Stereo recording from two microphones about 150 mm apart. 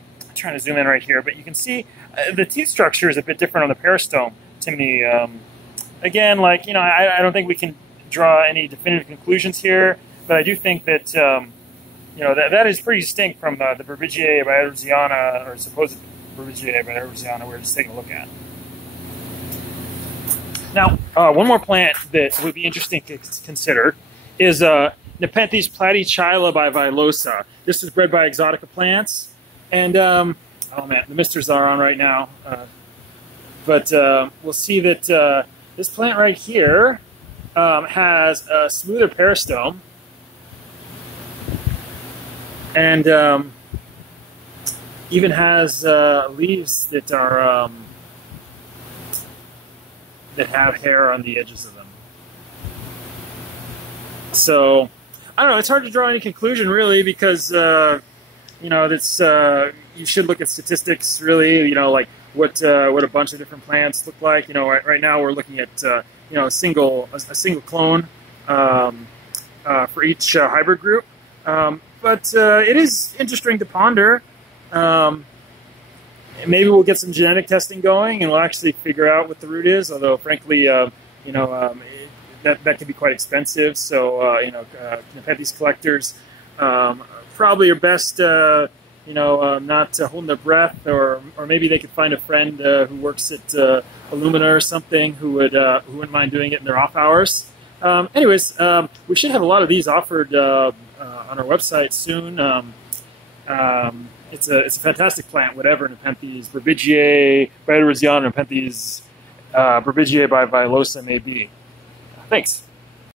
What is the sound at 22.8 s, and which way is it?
Speech, 10° left (ahead or behind).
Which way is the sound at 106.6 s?
10° right (ahead or behind).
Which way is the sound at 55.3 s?
25° right (ahead or behind).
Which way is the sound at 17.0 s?
5° left (ahead or behind).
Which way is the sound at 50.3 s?
35° right (ahead or behind).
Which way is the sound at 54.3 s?
35° right (ahead or behind).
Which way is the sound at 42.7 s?
20° right (ahead or behind).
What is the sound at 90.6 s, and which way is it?
Speech, 30° right (ahead or behind).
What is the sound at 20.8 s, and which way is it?
Speech, 25° left (ahead or behind).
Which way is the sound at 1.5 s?
10° left (ahead or behind).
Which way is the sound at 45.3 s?
35° right (ahead or behind).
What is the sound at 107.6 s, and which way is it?
Speech, 5° left (ahead or behind).